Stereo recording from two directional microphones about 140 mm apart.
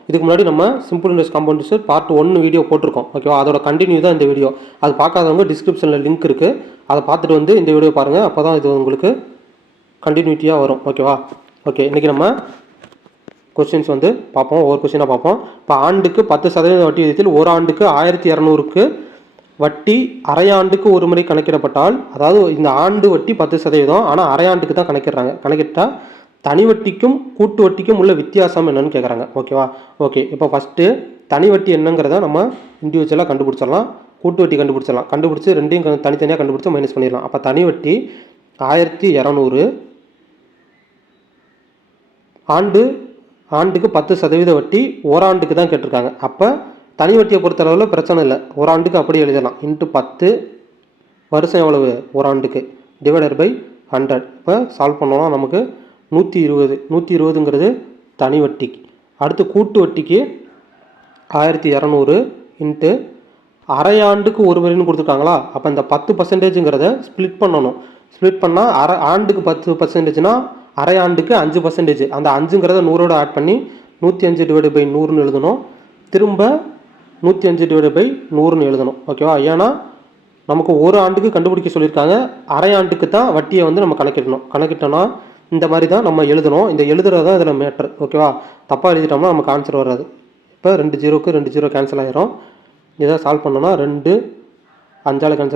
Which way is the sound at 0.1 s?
35° right (ahead or behind).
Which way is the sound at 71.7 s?
20° right (ahead or behind).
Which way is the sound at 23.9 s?
25° right (ahead or behind).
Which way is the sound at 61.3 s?
25° right (ahead or behind).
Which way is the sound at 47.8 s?
25° right (ahead or behind).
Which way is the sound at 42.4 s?
25° right (ahead or behind).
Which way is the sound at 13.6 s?
25° right (ahead or behind).